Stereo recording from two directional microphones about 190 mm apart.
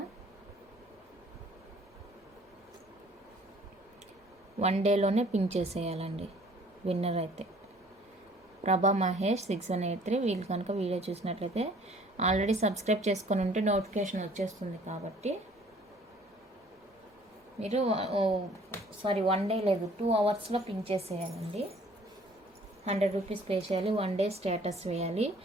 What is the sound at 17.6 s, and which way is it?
A woman's voice, 35° right (ahead or behind).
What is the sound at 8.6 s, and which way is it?
A woman's voice, 35° right (ahead or behind).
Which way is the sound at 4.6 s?
35° right (ahead or behind).